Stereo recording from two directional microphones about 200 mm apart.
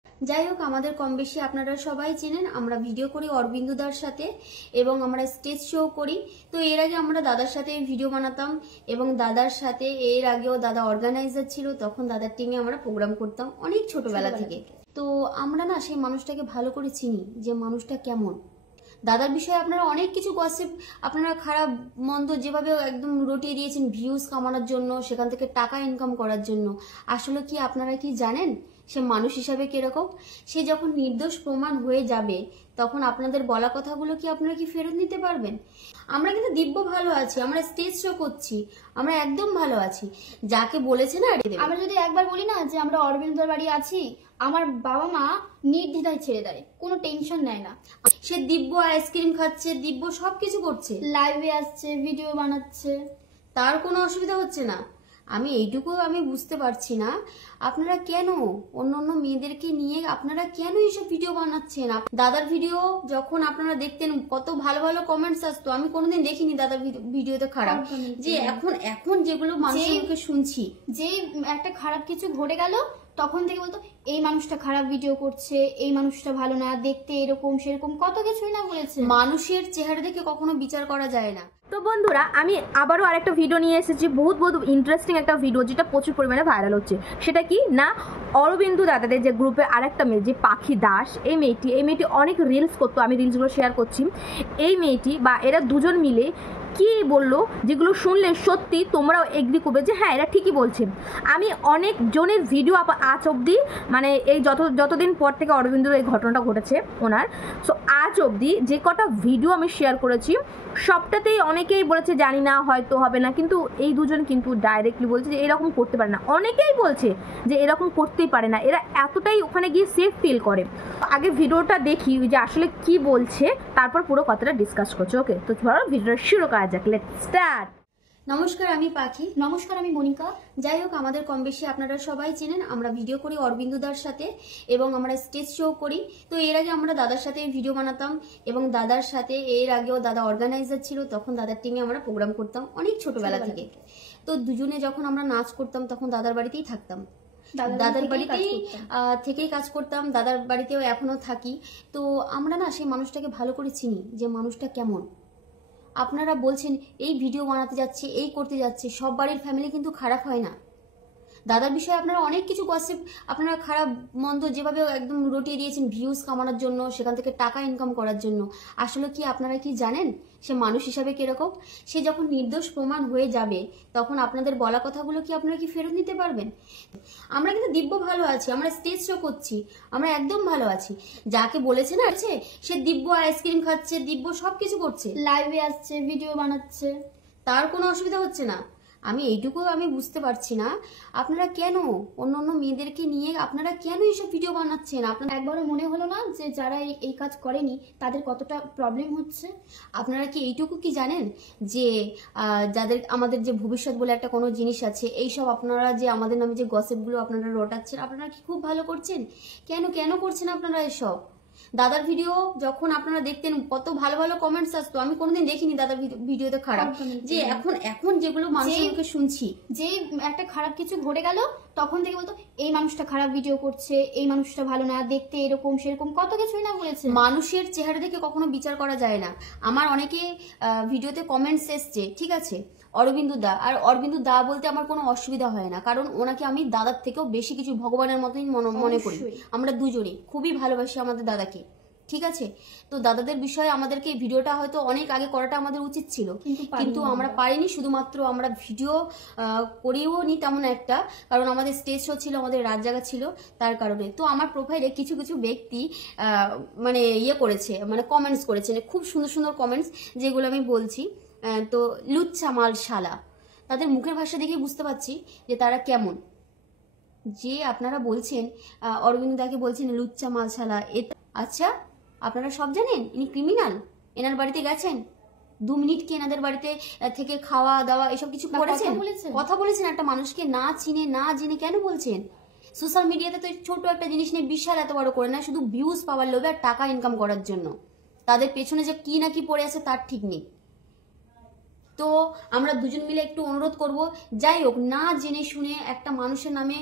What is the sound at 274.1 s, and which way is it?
A woman's voice, 15° right (ahead or behind).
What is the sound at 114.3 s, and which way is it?
A woman's voice, 5° right (ahead or behind).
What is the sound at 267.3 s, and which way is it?
A woman's voice, 15° right (ahead or behind).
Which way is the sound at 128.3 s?
15° right (ahead or behind).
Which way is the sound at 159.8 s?
15° right (ahead or behind).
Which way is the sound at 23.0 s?
20° right (ahead or behind).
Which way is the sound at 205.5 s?
20° right (ahead or behind).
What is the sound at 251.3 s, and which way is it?
A woman's voice, 20° right (ahead or behind).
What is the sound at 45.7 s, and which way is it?
A woman's voice, 15° right (ahead or behind).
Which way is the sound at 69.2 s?
15° right (ahead or behind).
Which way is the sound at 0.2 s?
15° right (ahead or behind).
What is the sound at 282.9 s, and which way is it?
A woman's voice, 15° right (ahead or behind).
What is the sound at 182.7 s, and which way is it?
A woman's voice, 20° right (ahead or behind).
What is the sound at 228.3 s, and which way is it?
A woman's voice, 15° right (ahead or behind).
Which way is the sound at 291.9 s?
15° right (ahead or behind).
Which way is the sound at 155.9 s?
15° right (ahead or behind).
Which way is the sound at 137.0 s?
15° right (ahead or behind).